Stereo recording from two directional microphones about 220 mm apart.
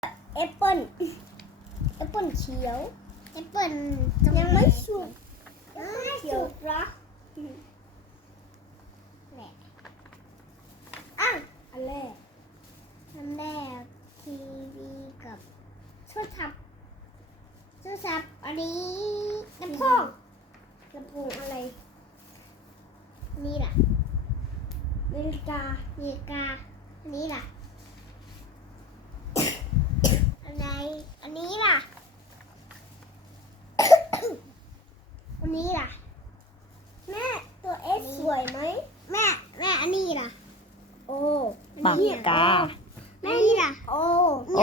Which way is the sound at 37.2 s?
15° left (ahead or behind).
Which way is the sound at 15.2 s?
10° left (ahead or behind).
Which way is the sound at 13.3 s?
15° left (ahead or behind).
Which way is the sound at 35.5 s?
10° left (ahead or behind).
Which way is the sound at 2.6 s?
10° left (ahead or behind).